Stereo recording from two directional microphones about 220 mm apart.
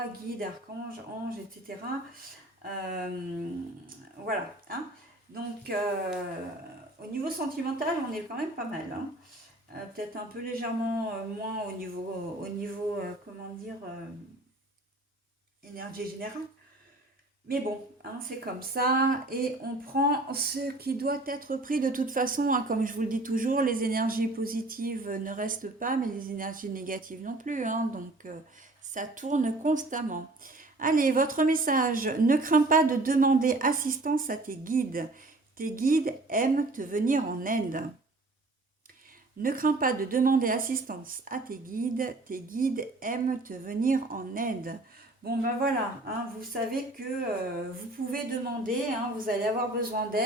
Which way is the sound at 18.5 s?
40° right (ahead or behind).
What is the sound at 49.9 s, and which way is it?
Speech, 45° right (ahead or behind).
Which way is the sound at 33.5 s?
40° right (ahead or behind).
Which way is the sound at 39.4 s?
40° right (ahead or behind).